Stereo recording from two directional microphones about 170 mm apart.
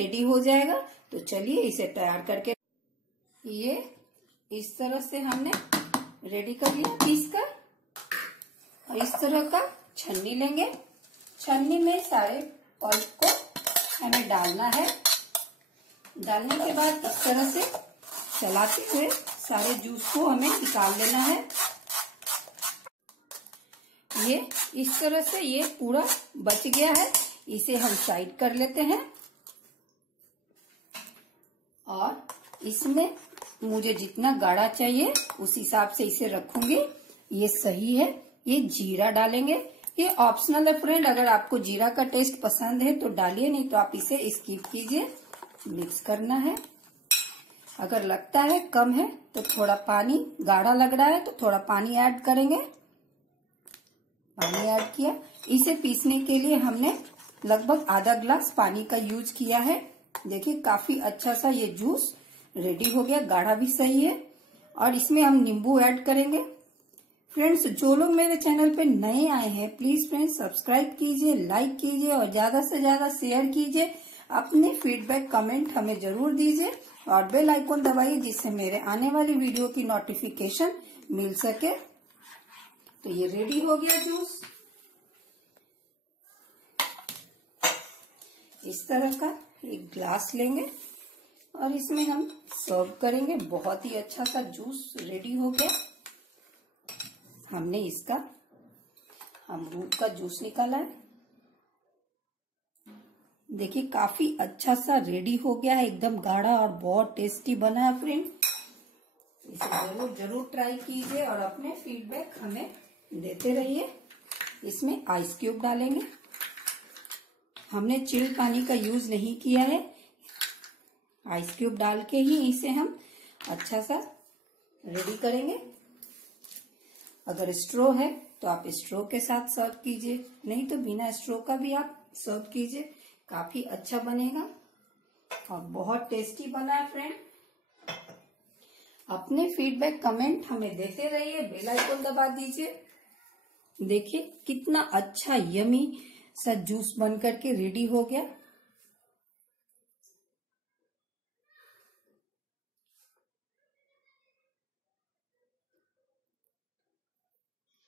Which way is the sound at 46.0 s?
30° right (ahead or behind).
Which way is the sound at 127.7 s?
30° right (ahead or behind).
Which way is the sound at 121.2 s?
40° right (ahead or behind).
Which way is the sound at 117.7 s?
35° right (ahead or behind).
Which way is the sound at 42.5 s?
35° right (ahead or behind).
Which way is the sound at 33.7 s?
35° right (ahead or behind).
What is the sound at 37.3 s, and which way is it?
A woman's voice, 20° right (ahead or behind).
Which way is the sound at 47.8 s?
30° right (ahead or behind).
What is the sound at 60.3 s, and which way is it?
Speech, 30° right (ahead or behind).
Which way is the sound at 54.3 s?
25° right (ahead or behind).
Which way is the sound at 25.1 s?
35° right (ahead or behind).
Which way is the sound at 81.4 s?
20° right (ahead or behind).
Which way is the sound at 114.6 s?
30° right (ahead or behind).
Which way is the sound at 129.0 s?
45° right (ahead or behind).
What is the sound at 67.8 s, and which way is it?
A woman's voice, 30° right (ahead or behind).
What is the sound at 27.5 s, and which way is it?
A woman's voice, 35° right (ahead or behind).